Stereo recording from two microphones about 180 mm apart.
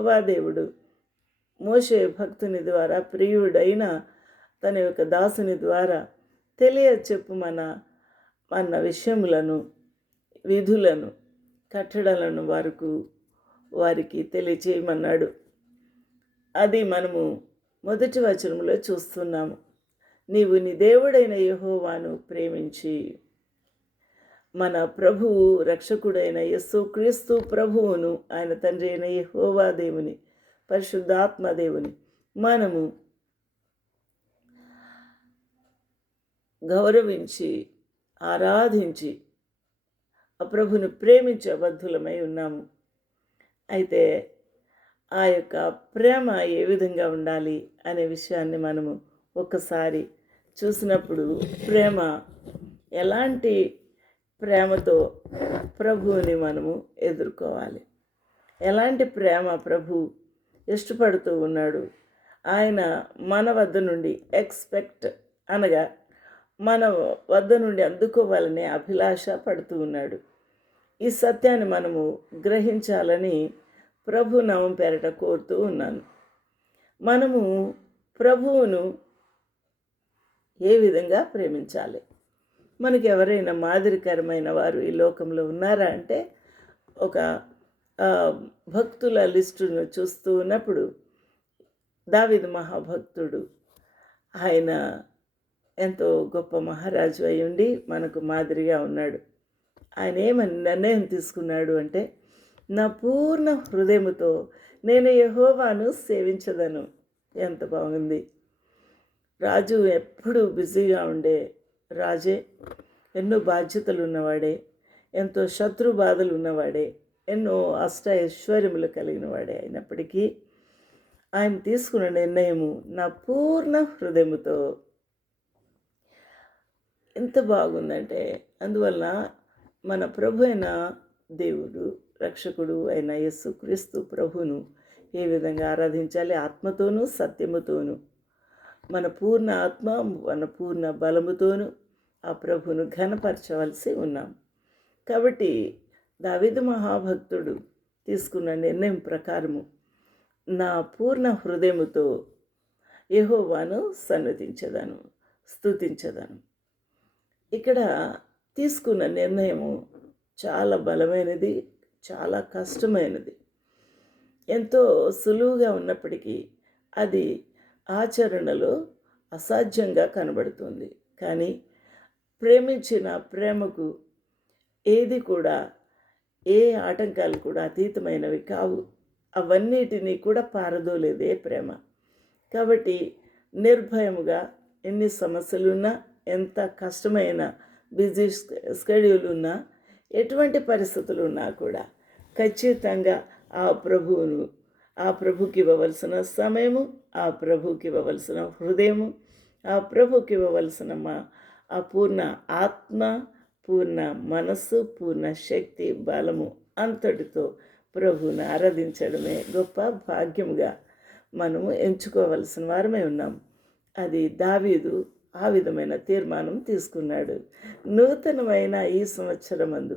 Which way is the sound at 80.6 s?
15° right (ahead or behind).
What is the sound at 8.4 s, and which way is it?
Speech, 20° right (ahead or behind).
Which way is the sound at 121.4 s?
15° right (ahead or behind).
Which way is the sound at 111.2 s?
20° right (ahead or behind).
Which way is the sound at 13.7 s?
20° right (ahead or behind).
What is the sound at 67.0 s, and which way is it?
Speech, 15° right (ahead or behind).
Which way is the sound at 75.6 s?
20° right (ahead or behind).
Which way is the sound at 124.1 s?
20° right (ahead or behind).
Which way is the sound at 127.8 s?
20° right (ahead or behind).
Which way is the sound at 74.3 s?
20° right (ahead or behind).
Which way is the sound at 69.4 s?
50° left (ahead or behind).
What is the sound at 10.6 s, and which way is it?
Speech, 20° right (ahead or behind).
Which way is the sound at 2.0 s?
20° right (ahead or behind).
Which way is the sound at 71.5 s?
20° right (ahead or behind).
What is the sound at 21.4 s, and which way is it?
Speech, 50° left (ahead or behind).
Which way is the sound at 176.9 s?
15° right (ahead or behind).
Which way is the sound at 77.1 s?
15° right (ahead or behind).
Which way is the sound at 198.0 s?
20° right (ahead or behind).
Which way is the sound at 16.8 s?
20° right (ahead or behind).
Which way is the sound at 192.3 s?
15° right (ahead or behind).